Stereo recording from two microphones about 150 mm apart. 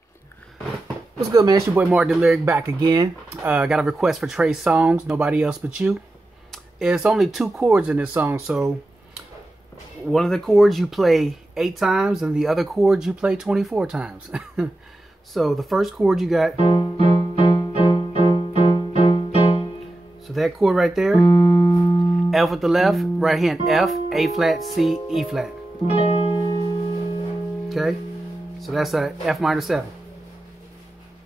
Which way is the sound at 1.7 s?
5° right (ahead or behind).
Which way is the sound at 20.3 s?
Centre (ahead or behind).